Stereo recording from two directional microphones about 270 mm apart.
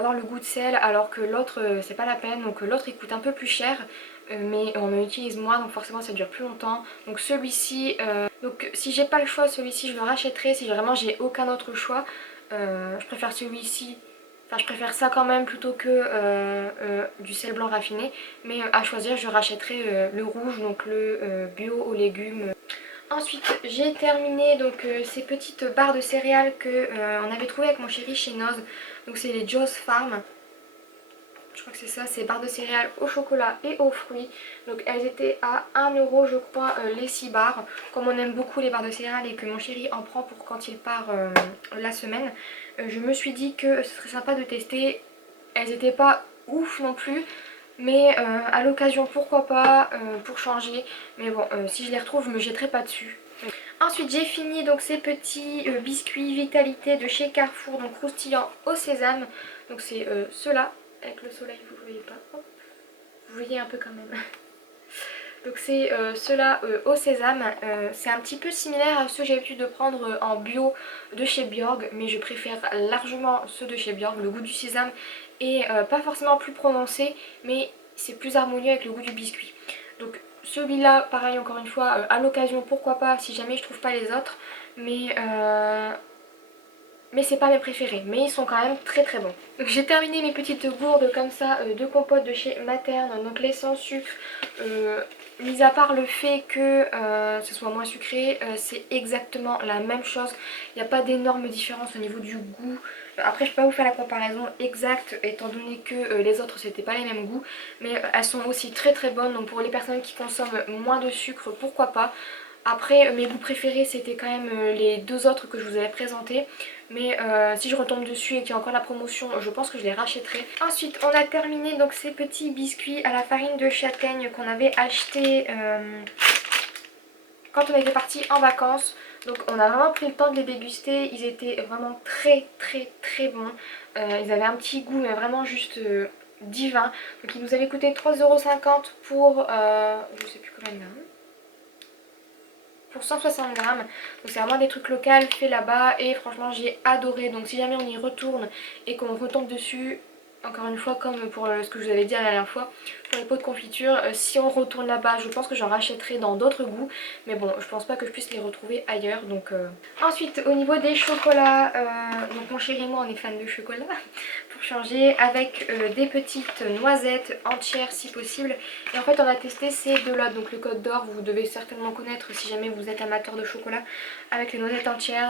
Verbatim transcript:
avoir le goût de sel alors que l'autre euh, c'est pas la peine, donc l'autre il coûte un peu plus cher euh, mais on en utilise moins donc forcément ça dure plus longtemps. Donc celui-ci, euh, donc si j'ai pas le choix celui-ci je le rachèterai, si vraiment j'ai aucun autre choix euh, je préfère celui-ci. Enfin je préfère ça quand même plutôt que euh, euh, du sel blanc raffiné, mais euh, à choisir je rachèterai euh, le rouge, donc le euh, bio aux légumes. Ensuite j'ai terminé donc euh, ces petites barres de céréales que euh, on avait trouvé avec mon chéri chez Noz. Donc c'est les Joe's Farm, je crois que c'est ça, c'est barres de céréales au chocolat et aux fruits. Donc elles étaient à un euro je crois euh, les six barres. Comme on aime beaucoup les barres de céréales et que mon chéri en prend pour quand il part euh, la semaine, euh, je me suis dit que ce serait sympa de tester. Elles n'étaient pas ouf non plus, mais euh, à l'occasion pourquoi pas euh, pour changer. Mais bon euh, si je les retrouve je me jetterai pas dessus. Ensuite j'ai fini donc ces petits euh, biscuits Vitalité de chez Carrefour, donc croustillants au sésame. Donc c'est euh, ceux-là, avec le soleil vous voyez pas, hop. Vous voyez un peu quand même. Donc c'est euh, ceux-là euh, au sésame, euh, c'est un petit peu similaire à ceux que j'ai l'habitude de prendre en bio de chez Bjorg, mais je préfère largement ceux de chez Bjorg. Le goût du sésame est euh, pas forcément plus prononcé, mais c'est plus harmonieux avec le goût du biscuit. Donc celui-là pareil encore une fois euh, à l'occasion pourquoi pas si jamais je trouve pas les autres, mais euh, mais c'est pas mes préférés, mais ils sont quand même très très bons. Donc j'ai terminé mes petites gourdes comme ça euh, de compote de chez Materne, donc les sans sucre, euh, mis à part le fait que euh, ce soit moins sucré, euh, c'est exactement la même chose, il n'y a pas d'énorme différence au niveau du goût. Après je peux pas vous faire la comparaison exacte étant donné que euh, les autres c'était pas les mêmes goûts, mais euh, elles sont aussi très très bonnes, donc pour les personnes qui consomment moins de sucre pourquoi pas. Après euh, mes goûts préférés c'était quand même euh, les deux autres que je vous avais présentés, mais euh, si je retombe dessus et qu'il y a encore la promotion je pense que je les rachèterai. Ensuite on a terminé donc ces petits biscuits à la farine de châtaigne qu'on avait acheté euh, quand on était parti en vacances. Donc on a vraiment pris le temps de les déguster, ils étaient vraiment très très très bons. Euh, ils avaient un petit goût mais vraiment juste euh, divin. Donc ils nous avaient coûté trois euros cinquante pour, euh, je sais plus combien de grammes, pour cent soixante grammes. Donc c'est vraiment des trucs locaux faits là-bas et franchement j'ai adoré. Donc si jamais on y retourne et qu'on retombe dessus, encore une fois comme pour ce que je vous avais dit la dernière fois pour les pots de confiture, euh, si on retourne là-bas je pense que j'en rachèterai dans d'autres goûts, mais bon je pense pas que je puisse les retrouver ailleurs. Donc euh... ensuite au niveau des chocolats, euh, donc mon chéri et moi on est fan de chocolat pour changer, avec euh, des petites noisettes entières si possible. Et en fait on a testé ces deux là, donc le Côte d'Or vous devez certainement connaître si jamais vous êtes amateur de chocolat, avec les noisettes entières.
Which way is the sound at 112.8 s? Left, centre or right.
Centre.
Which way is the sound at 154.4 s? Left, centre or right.
Left.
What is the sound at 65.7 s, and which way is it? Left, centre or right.
A woman's voice, centre.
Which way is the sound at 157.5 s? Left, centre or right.
Centre.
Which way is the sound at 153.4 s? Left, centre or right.
Centre.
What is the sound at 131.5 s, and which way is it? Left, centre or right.
Speech, centre.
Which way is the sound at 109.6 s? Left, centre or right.
Centre.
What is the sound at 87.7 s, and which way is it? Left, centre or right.
Speech, centre.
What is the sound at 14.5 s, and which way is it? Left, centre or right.
Speech, centre.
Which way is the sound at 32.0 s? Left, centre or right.
Centre.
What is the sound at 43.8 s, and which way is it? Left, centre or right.
A woman's voice, centre.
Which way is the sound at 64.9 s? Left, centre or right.
Centre.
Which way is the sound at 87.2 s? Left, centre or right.
Centre.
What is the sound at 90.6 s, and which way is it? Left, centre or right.
Speech, left.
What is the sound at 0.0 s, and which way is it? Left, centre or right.
Speech, centre.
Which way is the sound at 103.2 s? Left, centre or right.
Centre.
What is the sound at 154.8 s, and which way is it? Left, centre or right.
Speech, centre.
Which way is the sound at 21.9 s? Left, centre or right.
Centre.